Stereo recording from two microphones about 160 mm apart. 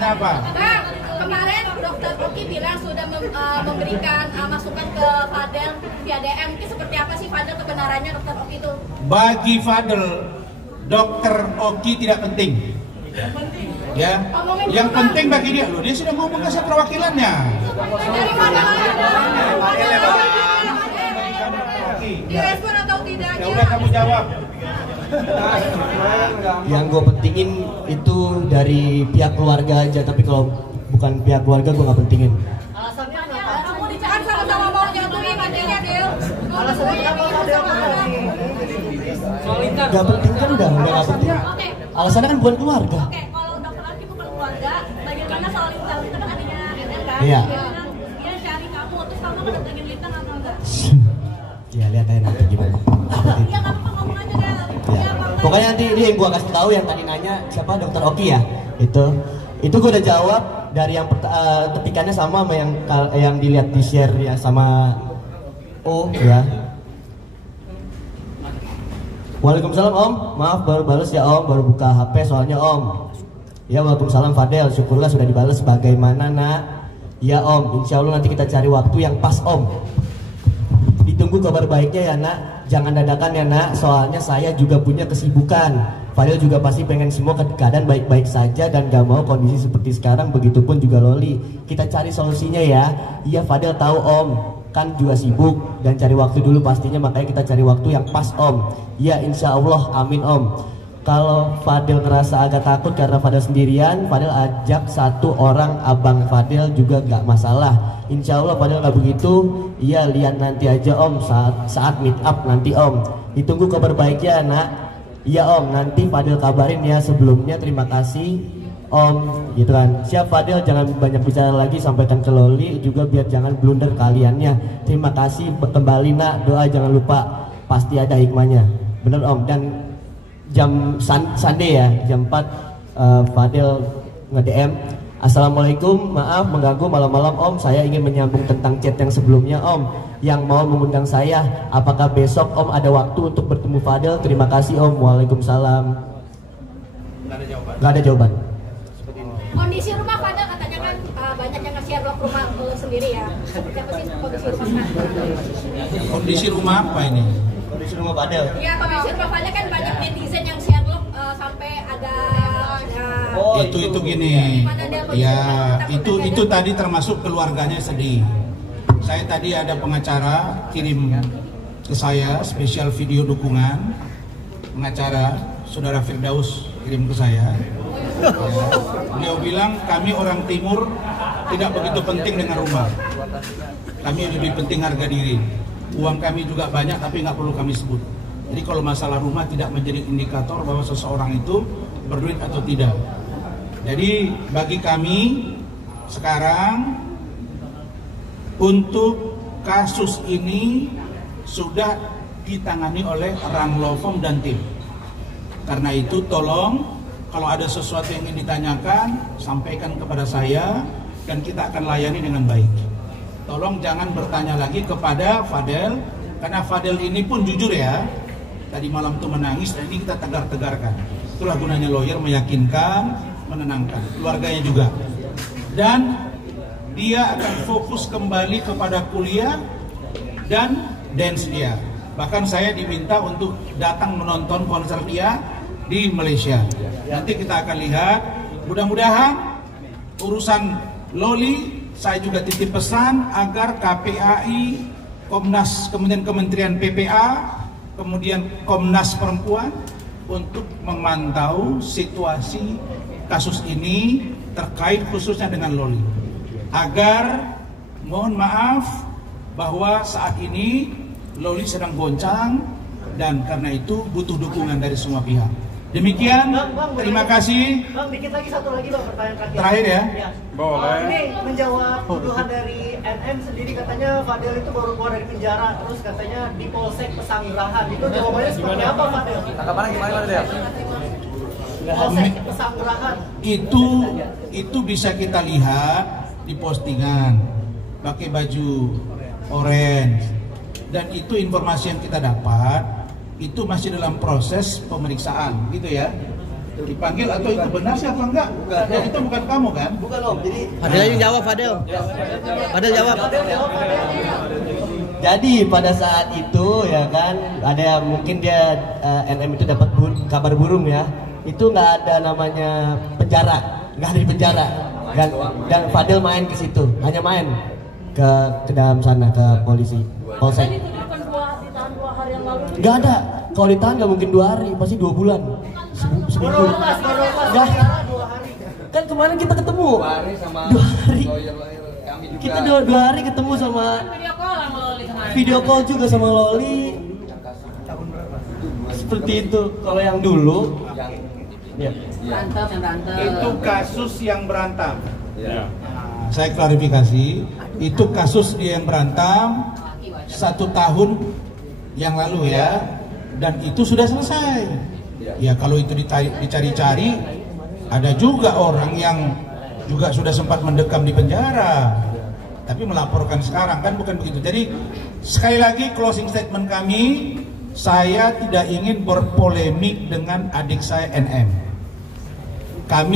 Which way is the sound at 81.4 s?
50° left (ahead or behind).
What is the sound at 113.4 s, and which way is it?
A man's voice, 50° left (ahead or behind).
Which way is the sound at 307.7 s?
30° left (ahead or behind).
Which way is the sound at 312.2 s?
30° left (ahead or behind).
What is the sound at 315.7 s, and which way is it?
A man's voice, 30° left (ahead or behind).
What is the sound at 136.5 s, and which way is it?
A man's voice, 35° left (ahead or behind).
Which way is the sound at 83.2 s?
50° left (ahead or behind).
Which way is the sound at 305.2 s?
30° left (ahead or behind).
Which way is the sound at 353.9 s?
50° left (ahead or behind).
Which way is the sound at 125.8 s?
50° left (ahead or behind).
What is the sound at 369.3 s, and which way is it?
A man's voice, 30° left (ahead or behind).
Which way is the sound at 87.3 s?
50° left (ahead or behind).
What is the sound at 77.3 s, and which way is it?
A man's voice, 25° left (ahead or behind).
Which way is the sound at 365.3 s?
50° left (ahead or behind).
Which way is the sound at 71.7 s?
50° left (ahead or behind).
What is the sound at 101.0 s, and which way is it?
A man's voice, 50° left (ahead or behind).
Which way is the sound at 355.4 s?
25° left (ahead or behind).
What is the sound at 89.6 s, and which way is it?
A man's voice, 50° left (ahead or behind).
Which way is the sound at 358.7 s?
50° left (ahead or behind).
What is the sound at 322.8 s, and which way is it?
A man's voice, 30° left (ahead or behind).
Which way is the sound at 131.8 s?
35° left (ahead or behind).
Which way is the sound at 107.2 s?
50° left (ahead or behind).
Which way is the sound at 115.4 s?
50° left (ahead or behind).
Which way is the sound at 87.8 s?
30° left (ahead or behind).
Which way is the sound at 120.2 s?
45° left (ahead or behind).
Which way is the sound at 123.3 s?
45° left (ahead or behind).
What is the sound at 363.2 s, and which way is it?
A man's voice, 50° left (ahead or behind).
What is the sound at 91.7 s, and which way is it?
A man's voice, 50° left (ahead or behind).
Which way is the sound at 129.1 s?
45° left (ahead or behind).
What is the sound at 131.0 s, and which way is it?
A man's voice, 50° left (ahead or behind).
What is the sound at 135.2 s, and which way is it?
A man's voice, 50° left (ahead or behind).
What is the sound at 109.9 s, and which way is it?
A man's voice, 45° left (ahead or behind).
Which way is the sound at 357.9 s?
25° left (ahead or behind).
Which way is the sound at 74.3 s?
50° left (ahead or behind).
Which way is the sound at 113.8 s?
25° left (ahead or behind).